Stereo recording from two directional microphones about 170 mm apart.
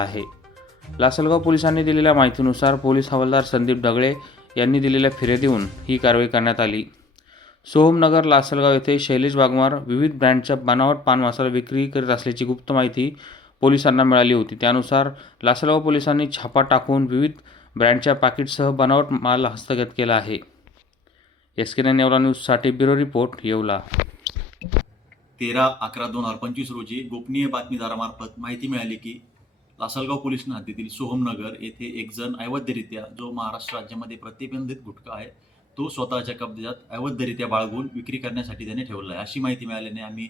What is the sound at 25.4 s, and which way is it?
Speech, 5° right (ahead or behind).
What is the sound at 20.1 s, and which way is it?
Speech, 30° left (ahead or behind).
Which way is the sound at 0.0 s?
25° left (ahead or behind).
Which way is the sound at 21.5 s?
30° left (ahead or behind).